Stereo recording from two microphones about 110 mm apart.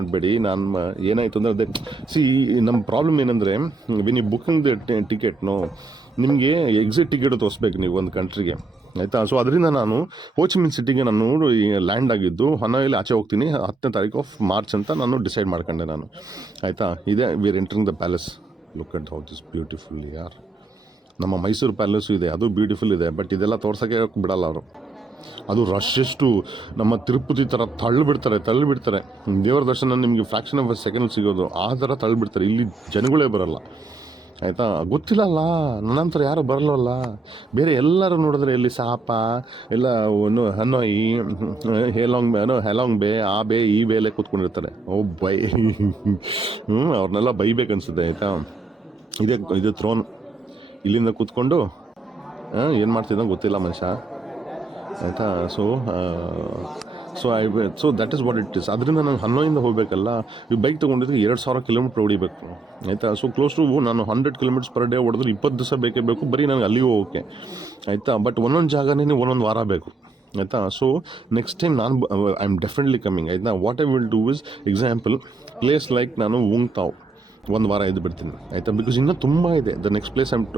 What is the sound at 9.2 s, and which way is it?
Speech, 20° right (ahead or behind).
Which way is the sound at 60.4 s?
50° right (ahead or behind).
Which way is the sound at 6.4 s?
55° right (ahead or behind).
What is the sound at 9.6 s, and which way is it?
Speech, 35° right (ahead or behind).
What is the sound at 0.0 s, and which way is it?
Speech, 50° right (ahead or behind).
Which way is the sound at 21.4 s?
45° right (ahead or behind).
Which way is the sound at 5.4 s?
35° right (ahead or behind).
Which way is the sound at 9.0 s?
35° right (ahead or behind).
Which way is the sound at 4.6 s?
50° right (ahead or behind).